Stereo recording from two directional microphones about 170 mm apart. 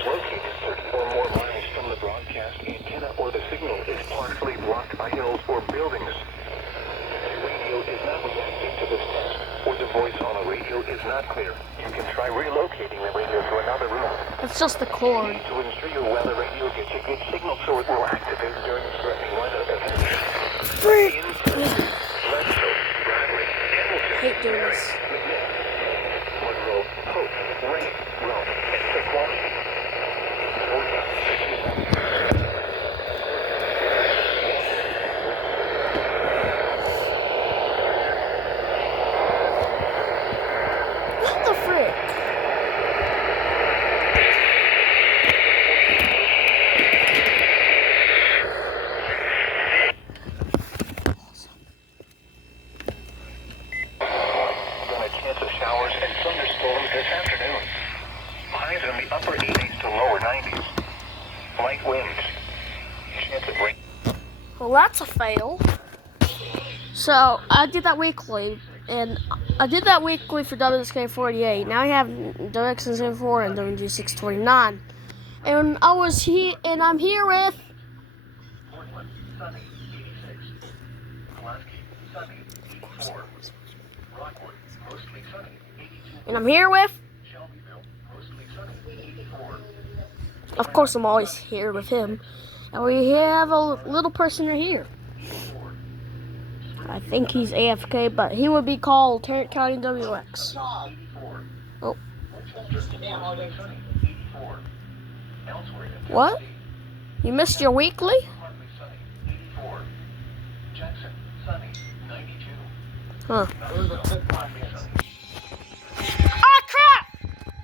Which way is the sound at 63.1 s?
5° right (ahead or behind).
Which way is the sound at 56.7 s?
10° right (ahead or behind).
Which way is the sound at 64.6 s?
15° left (ahead or behind).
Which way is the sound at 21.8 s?
20° right (ahead or behind).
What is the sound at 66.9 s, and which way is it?
A woman's voice, 20° right (ahead or behind).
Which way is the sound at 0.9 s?
15° right (ahead or behind).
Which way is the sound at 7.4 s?
15° right (ahead or behind).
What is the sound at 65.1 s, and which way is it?
Speech, 5° right (ahead or behind).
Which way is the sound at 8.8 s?
30° right (ahead or behind).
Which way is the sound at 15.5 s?
15° right (ahead or behind).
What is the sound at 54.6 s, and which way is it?
Radio, 20° left (ahead or behind).